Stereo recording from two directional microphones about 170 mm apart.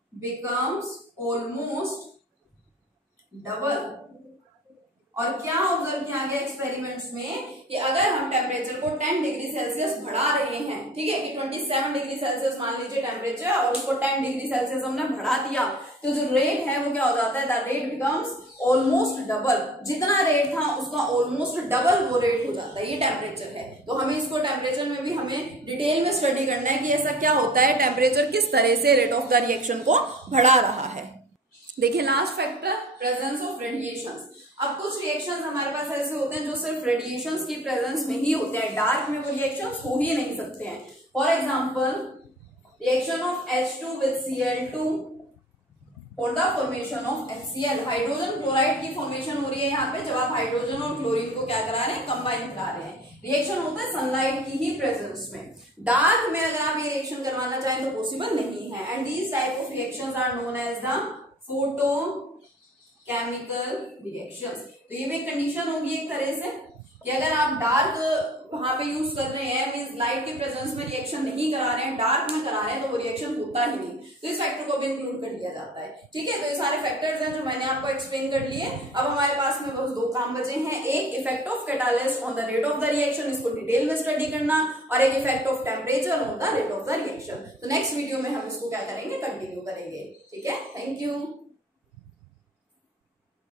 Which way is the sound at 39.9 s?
10° left (ahead or behind).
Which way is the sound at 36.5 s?
5° right (ahead or behind).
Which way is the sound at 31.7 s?
65° right (ahead or behind).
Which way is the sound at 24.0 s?
25° right (ahead or behind).